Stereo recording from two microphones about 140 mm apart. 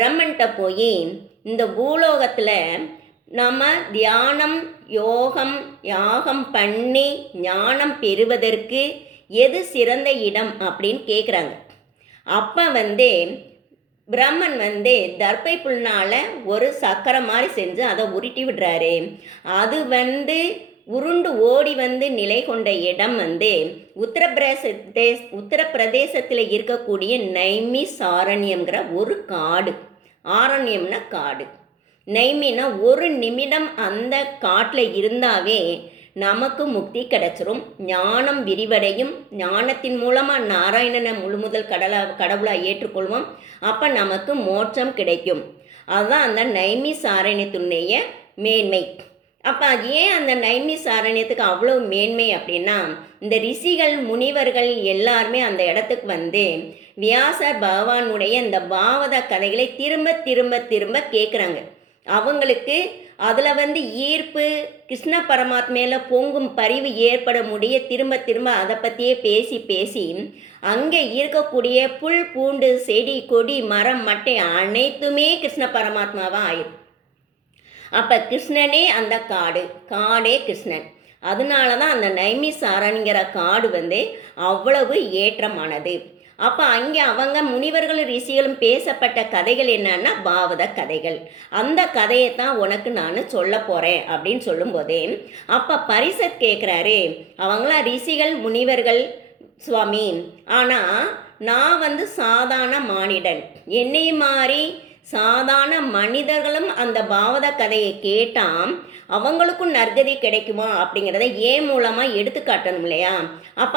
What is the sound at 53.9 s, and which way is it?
A woman's voice, 55° left (ahead or behind).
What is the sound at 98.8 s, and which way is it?
A woman's voice, 55° left (ahead or behind).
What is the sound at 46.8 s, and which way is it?
A woman's voice, 55° left (ahead or behind).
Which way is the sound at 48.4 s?
35° right (ahead or behind).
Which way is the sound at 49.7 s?
55° left (ahead or behind).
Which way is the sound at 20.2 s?
55° left (ahead or behind).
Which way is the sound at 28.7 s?
60° left (ahead or behind).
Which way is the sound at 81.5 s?
55° left (ahead or behind).